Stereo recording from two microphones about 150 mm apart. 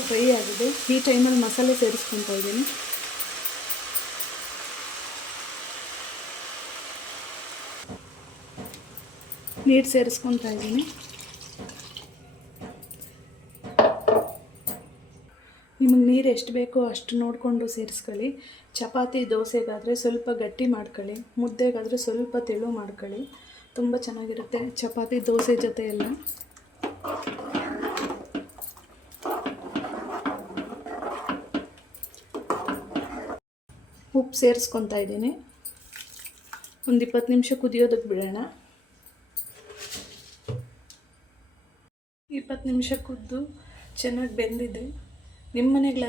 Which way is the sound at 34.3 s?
25° left (ahead or behind).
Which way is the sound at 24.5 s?
50° left (ahead or behind).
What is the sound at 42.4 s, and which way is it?
Speech, 10° left (ahead or behind).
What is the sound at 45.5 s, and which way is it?
Speech, 15° left (ahead or behind).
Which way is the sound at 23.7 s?
25° left (ahead or behind).